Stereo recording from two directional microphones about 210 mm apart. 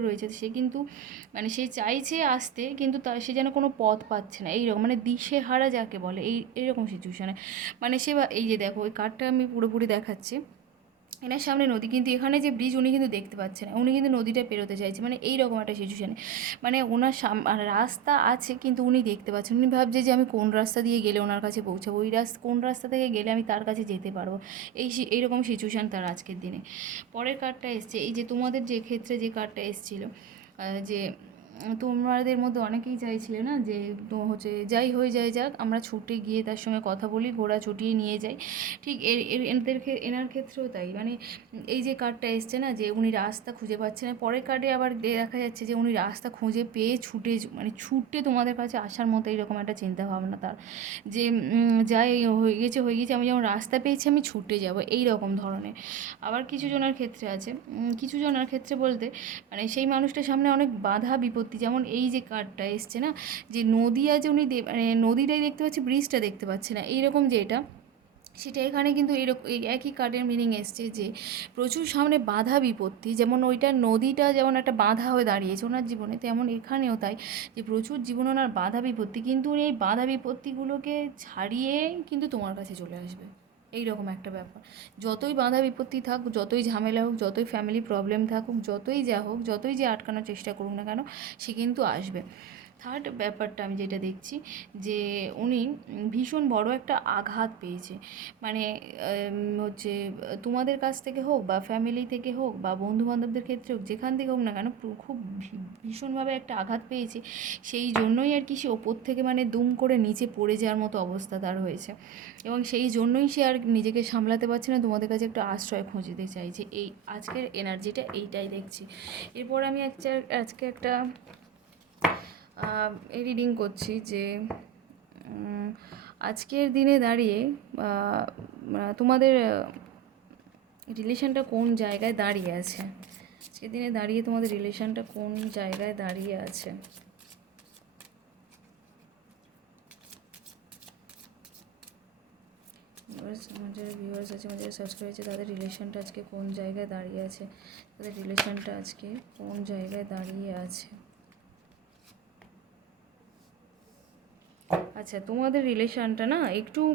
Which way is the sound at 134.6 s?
50° right (ahead or behind).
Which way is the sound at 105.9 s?
30° right (ahead or behind).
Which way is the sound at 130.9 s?
45° right (ahead or behind).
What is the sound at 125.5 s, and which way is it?
A woman's voice, 45° right (ahead or behind).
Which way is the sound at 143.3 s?
45° right (ahead or behind).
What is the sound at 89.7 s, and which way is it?
A woman's voice, 40° right (ahead or behind).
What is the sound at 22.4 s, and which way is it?
A woman's voice, 40° right (ahead or behind).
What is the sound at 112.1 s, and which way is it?
A woman's voice, 40° right (ahead or behind).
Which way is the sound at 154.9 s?
40° right (ahead or behind).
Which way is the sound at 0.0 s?
40° right (ahead or behind).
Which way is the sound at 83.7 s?
50° right (ahead or behind).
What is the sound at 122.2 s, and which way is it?
A woman's voice, 50° right (ahead or behind).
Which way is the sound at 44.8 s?
45° right (ahead or behind).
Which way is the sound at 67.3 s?
55° right (ahead or behind).